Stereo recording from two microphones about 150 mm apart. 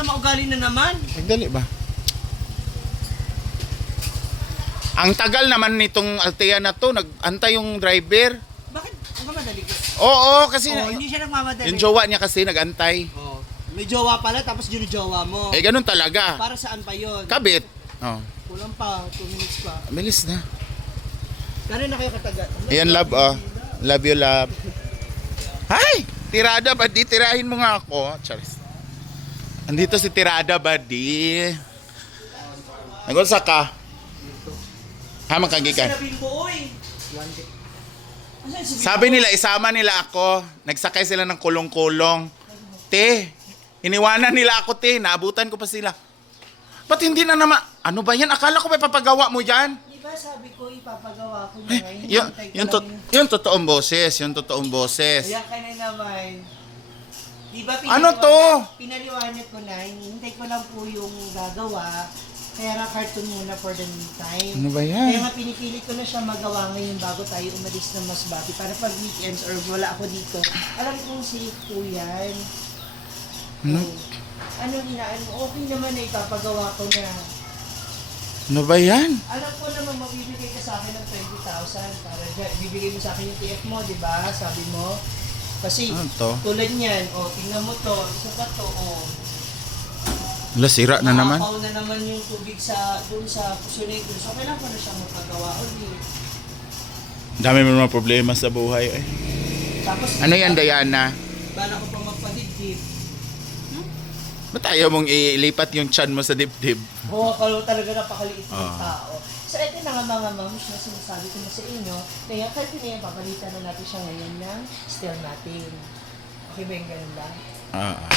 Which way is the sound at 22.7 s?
15° right (ahead or behind).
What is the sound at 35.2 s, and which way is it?
Speech, 5° right (ahead or behind).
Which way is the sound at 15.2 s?
10° right (ahead or behind).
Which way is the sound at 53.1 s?
10° right (ahead or behind).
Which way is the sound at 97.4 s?
Centre (ahead or behind).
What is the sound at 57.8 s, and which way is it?
Speech, 10° left (ahead or behind).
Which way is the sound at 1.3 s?
5° right (ahead or behind).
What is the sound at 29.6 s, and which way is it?
Speech, 10° right (ahead or behind).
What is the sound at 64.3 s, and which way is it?
Speech, 15° right (ahead or behind).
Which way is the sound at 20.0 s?
10° right (ahead or behind).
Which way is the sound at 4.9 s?
5° right (ahead or behind).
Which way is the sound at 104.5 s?
10° right (ahead or behind).